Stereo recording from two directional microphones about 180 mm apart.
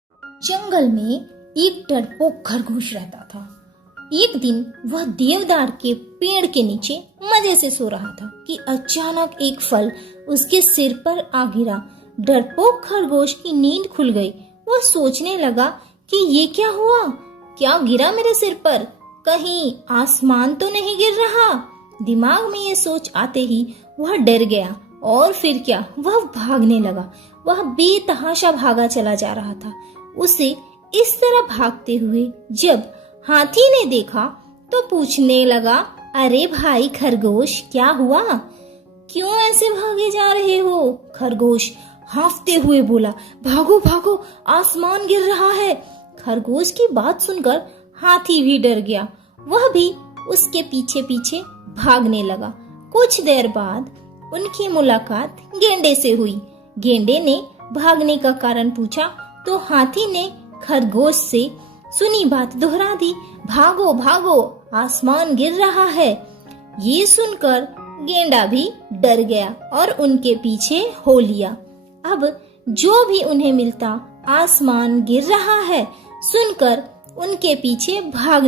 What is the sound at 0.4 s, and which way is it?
Speech, 20° right (ahead or behind).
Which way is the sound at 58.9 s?
35° right (ahead or behind).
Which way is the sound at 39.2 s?
35° right (ahead or behind).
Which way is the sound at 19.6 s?
35° right (ahead or behind).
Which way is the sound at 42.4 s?
35° right (ahead or behind).